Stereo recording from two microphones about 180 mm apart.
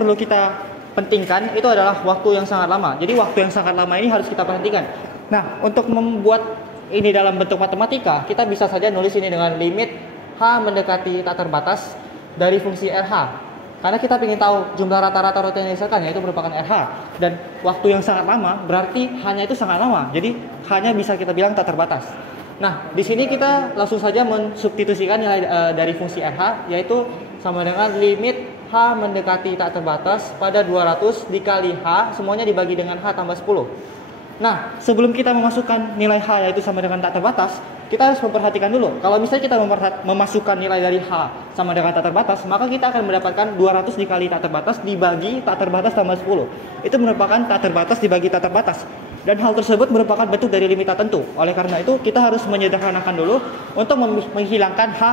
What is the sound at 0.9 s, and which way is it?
A woman's voice, 25° left (ahead or behind).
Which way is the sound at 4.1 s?
30° left (ahead or behind).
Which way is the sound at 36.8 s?
35° left (ahead or behind).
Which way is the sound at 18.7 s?
30° left (ahead or behind).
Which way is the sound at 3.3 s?
55° left (ahead or behind).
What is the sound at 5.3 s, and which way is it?
Speech, 55° left (ahead or behind).